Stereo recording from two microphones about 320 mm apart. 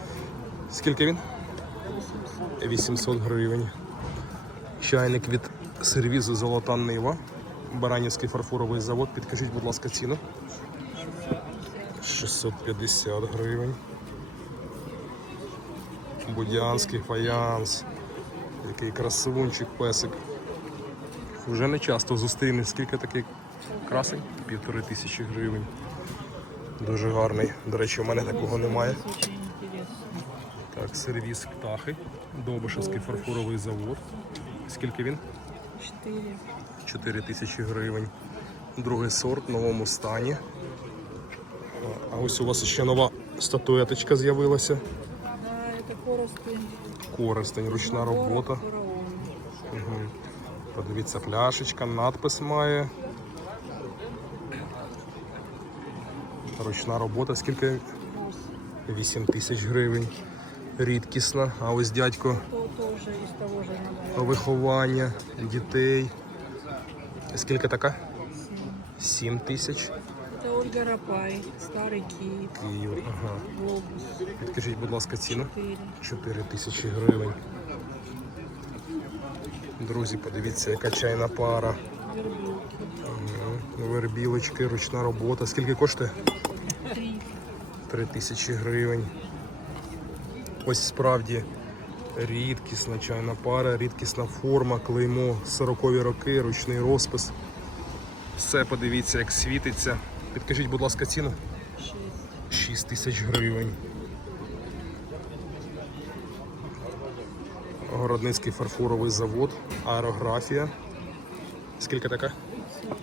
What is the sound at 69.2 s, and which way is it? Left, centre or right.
Speech, centre.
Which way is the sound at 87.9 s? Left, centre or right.
Centre.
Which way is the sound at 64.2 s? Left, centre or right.
Centre.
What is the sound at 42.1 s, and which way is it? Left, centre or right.
Speech, centre.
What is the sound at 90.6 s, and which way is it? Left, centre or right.
Speech, centre.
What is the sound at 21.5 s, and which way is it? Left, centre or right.
Speech, centre.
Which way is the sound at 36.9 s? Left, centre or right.
Centre.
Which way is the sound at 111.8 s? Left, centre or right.
Centre.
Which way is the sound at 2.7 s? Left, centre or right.
Centre.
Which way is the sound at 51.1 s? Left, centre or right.
Centre.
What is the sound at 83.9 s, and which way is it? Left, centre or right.
Speech, centre.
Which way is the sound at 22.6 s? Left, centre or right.
Centre.